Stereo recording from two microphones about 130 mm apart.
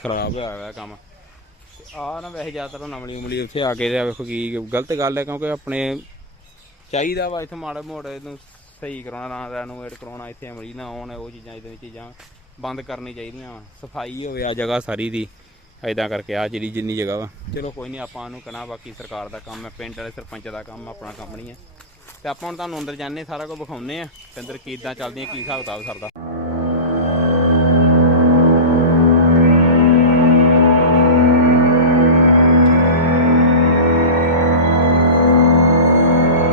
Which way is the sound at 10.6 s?
5° left (ahead or behind).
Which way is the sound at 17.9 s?
5° right (ahead or behind).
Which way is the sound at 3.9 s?
10° right (ahead or behind).